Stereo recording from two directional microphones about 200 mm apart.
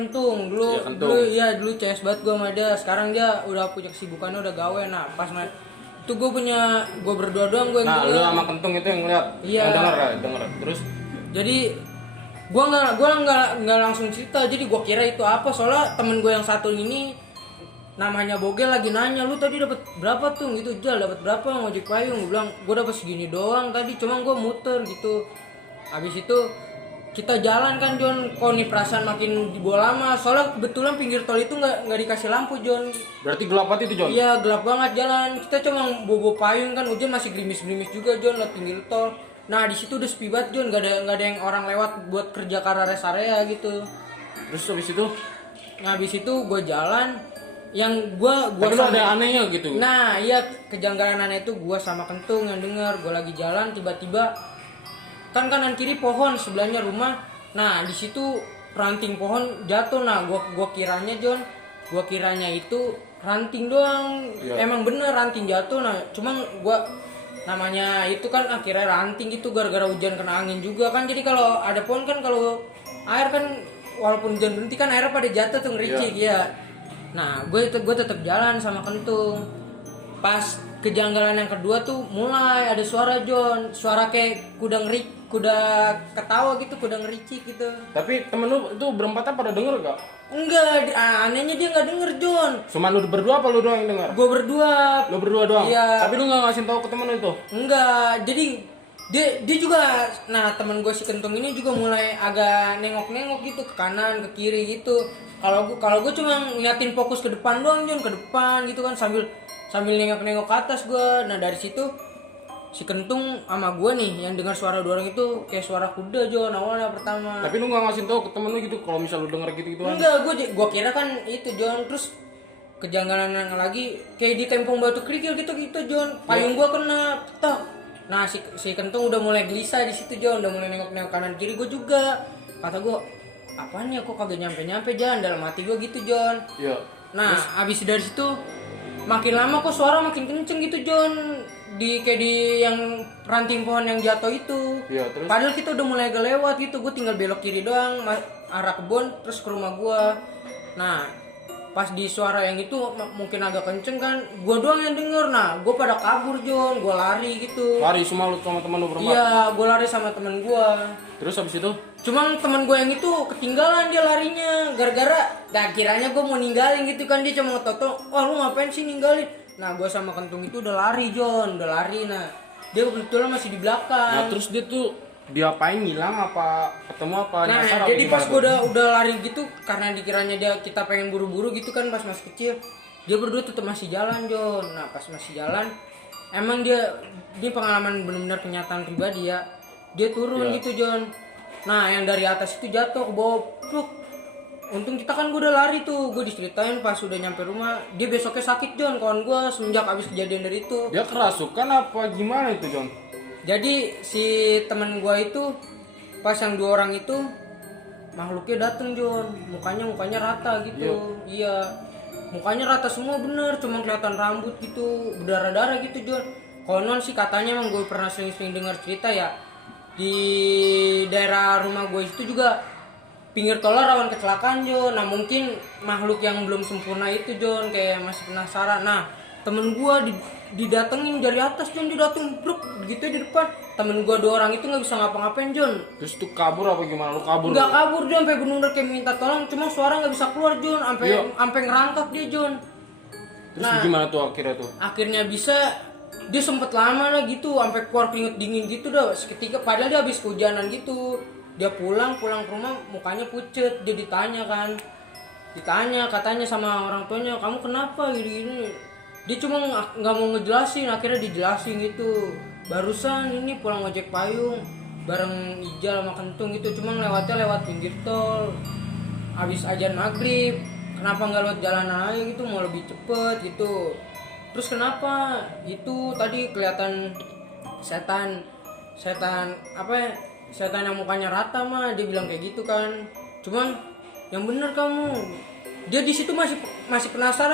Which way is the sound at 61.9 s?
25° left (ahead or behind).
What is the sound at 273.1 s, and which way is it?
Speech, 20° left (ahead or behind).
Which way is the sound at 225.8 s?
20° left (ahead or behind).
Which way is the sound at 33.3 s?
20° right (ahead or behind).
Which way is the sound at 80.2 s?
30° left (ahead or behind).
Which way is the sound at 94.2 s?
20° left (ahead or behind).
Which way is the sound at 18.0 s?
20° left (ahead or behind).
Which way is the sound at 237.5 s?
20° left (ahead or behind).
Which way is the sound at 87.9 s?
15° right (ahead or behind).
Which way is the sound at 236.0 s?
20° right (ahead or behind).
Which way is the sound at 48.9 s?
20° right (ahead or behind).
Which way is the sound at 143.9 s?
15° left (ahead or behind).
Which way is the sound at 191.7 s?
20° left (ahead or behind).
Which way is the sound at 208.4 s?
15° left (ahead or behind).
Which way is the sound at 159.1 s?
20° left (ahead or behind).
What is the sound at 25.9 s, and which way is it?
Speech, 25° left (ahead or behind).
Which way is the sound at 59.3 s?
20° left (ahead or behind).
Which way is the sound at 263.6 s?
20° left (ahead or behind).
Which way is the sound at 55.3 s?
20° left (ahead or behind).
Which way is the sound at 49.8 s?
20° left (ahead or behind).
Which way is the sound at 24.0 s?
25° left (ahead or behind).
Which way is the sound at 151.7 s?
20° left (ahead or behind).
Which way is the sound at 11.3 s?
25° left (ahead or behind).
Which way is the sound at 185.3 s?
20° left (ahead or behind).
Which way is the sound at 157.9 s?
20° right (ahead or behind).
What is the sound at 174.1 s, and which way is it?
Speech, 25° right (ahead or behind).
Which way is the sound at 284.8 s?
20° left (ahead or behind).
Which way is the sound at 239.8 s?
20° left (ahead or behind).